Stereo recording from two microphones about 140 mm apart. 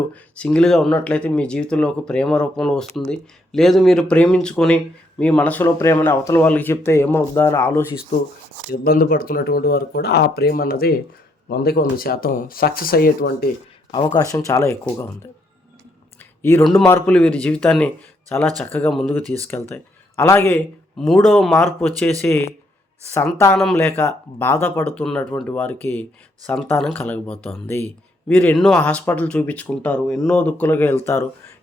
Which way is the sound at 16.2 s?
15° left (ahead or behind).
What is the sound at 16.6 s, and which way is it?
Speech, centre (ahead or behind).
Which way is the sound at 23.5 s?
5° left (ahead or behind).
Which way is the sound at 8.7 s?
90° left.